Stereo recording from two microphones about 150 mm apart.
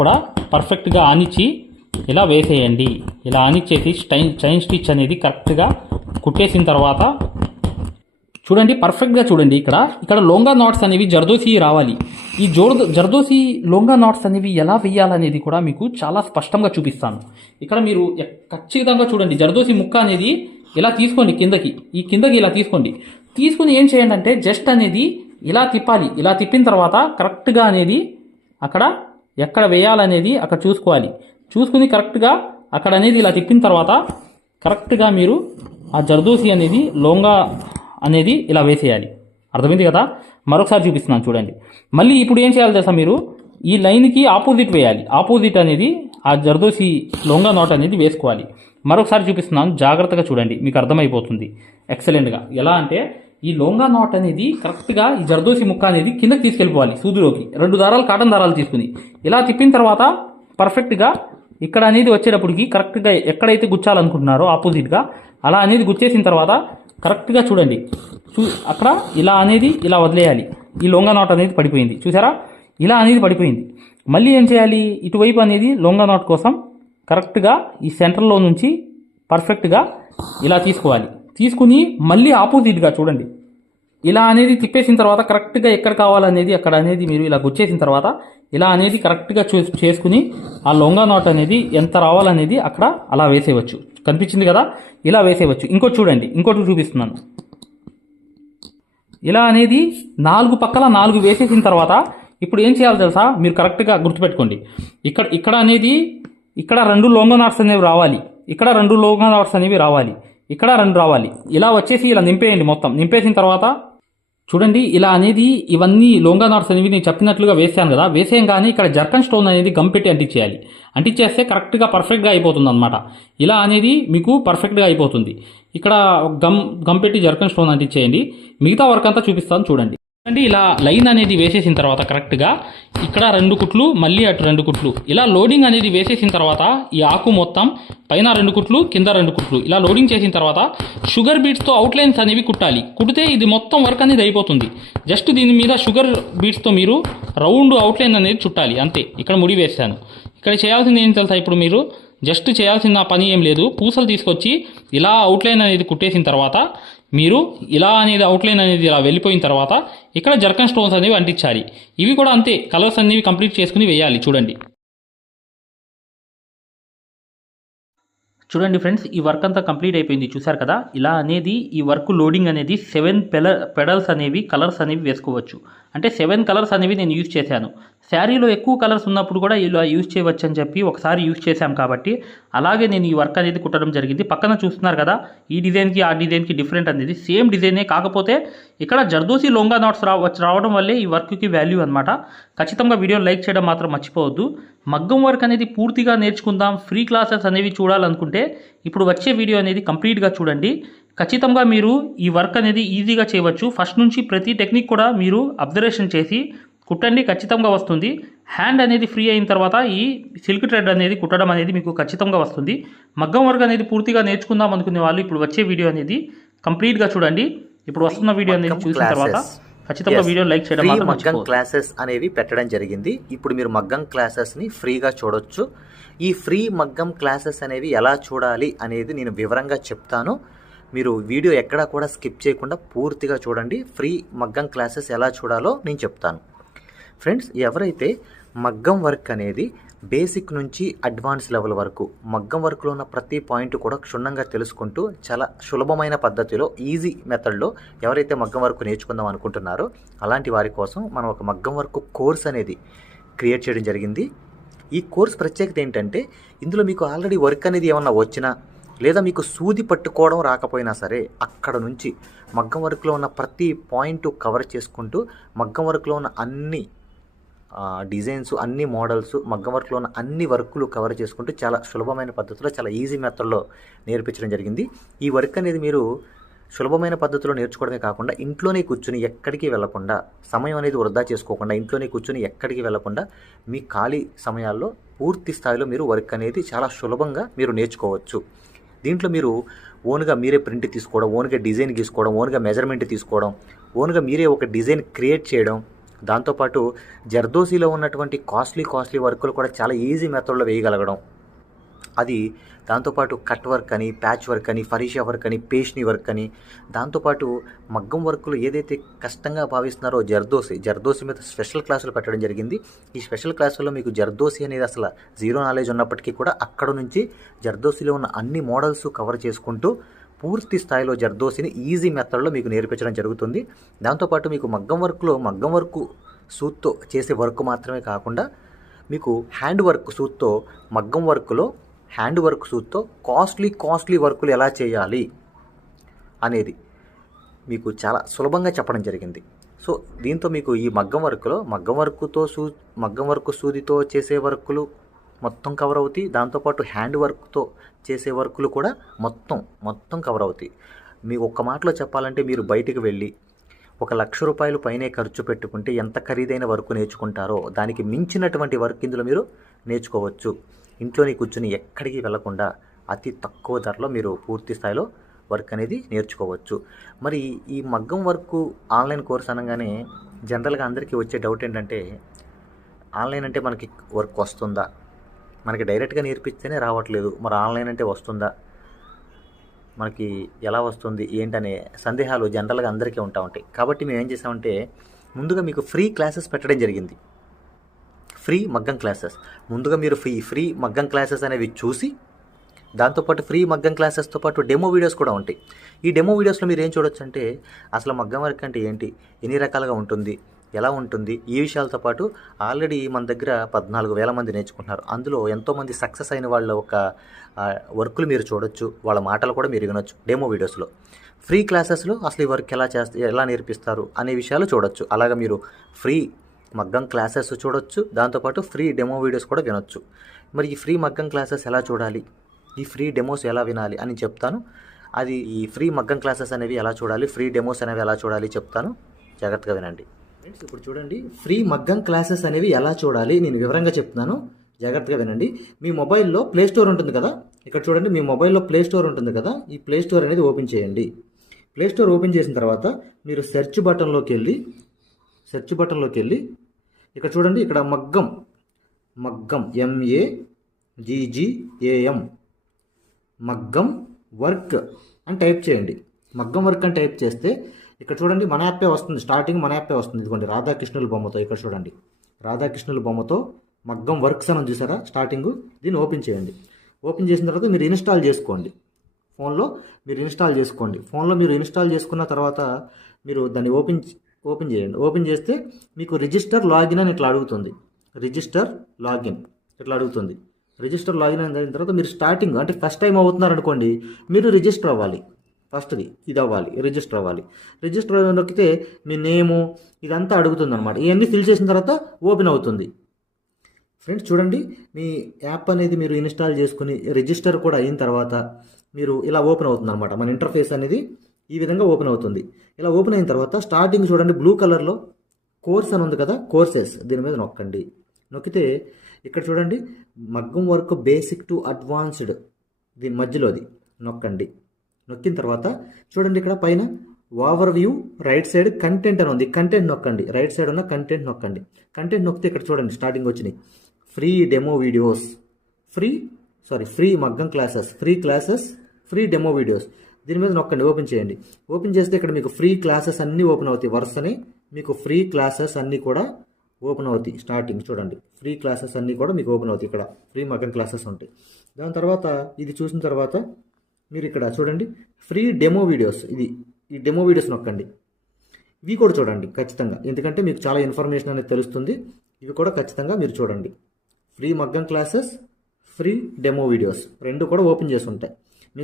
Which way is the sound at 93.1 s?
20° left (ahead or behind).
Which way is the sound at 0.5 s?
45° left (ahead or behind).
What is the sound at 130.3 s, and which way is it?
Speech, 50° left (ahead or behind).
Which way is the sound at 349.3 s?
5° left (ahead or behind).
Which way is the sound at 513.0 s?
50° left (ahead or behind).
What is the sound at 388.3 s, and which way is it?
Speech, centre (ahead or behind).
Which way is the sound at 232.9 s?
5° left (ahead or behind).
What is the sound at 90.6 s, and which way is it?
A woman's voice, 25° left (ahead or behind).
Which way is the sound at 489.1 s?
40° left (ahead or behind).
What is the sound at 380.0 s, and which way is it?
Speech, 10° left (ahead or behind).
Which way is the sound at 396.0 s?
Centre (ahead or behind).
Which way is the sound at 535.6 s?
45° left (ahead or behind).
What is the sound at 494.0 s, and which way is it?
Speech, 45° left (ahead or behind).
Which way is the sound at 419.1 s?
Centre (ahead or behind).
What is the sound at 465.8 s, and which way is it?
A man's voice, 45° left (ahead or behind).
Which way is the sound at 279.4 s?
10° left (ahead or behind).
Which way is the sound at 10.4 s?
40° left (ahead or behind).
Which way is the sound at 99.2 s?
15° left (ahead or behind).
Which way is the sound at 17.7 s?
40° left (ahead or behind).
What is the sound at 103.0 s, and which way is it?
A man's voice, 20° left (ahead or behind).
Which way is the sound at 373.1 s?
10° left (ahead or behind).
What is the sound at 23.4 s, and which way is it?
A woman's voice, 30° left (ahead or behind).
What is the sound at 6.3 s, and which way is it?
Speech, 45° left (ahead or behind).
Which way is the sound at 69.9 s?
30° left (ahead or behind).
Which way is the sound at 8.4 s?
25° left (ahead or behind).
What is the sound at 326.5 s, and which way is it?
Speech, centre (ahead or behind).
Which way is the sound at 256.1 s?
Centre (ahead or behind).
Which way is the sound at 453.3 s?
45° left (ahead or behind).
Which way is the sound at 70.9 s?
15° left (ahead or behind).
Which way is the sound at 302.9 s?
Centre (ahead or behind).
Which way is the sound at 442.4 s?
45° left (ahead or behind).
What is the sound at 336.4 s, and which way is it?
Speech, 10° left (ahead or behind).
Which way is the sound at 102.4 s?
5° left (ahead or behind).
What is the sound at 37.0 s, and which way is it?
A woman's voice, 25° left (ahead or behind).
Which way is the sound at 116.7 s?
30° left (ahead or behind).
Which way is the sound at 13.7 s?
20° left (ahead or behind).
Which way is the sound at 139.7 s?
40° left (ahead or behind).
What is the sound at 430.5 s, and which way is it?
Speech, 40° left (ahead or behind).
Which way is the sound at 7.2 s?
20° right (ahead or behind).